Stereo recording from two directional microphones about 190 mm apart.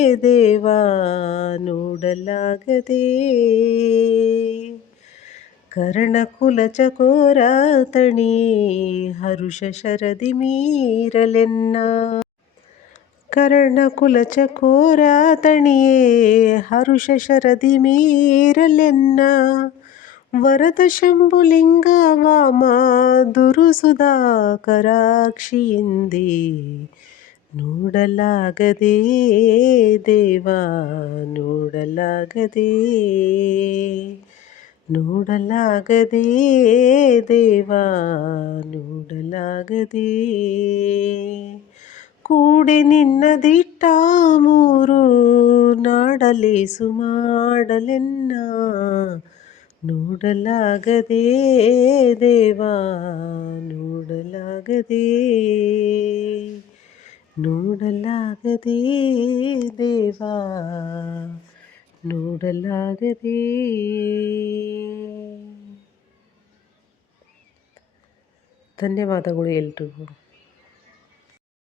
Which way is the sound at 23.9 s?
45° left (ahead or behind).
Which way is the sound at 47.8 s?
40° left (ahead or behind).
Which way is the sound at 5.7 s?
40° left (ahead or behind).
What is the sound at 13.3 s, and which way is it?
Speech, 40° left (ahead or behind).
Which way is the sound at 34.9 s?
45° left (ahead or behind).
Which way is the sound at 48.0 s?
25° left (ahead or behind).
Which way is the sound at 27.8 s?
45° left (ahead or behind).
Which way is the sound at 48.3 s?
40° left (ahead or behind).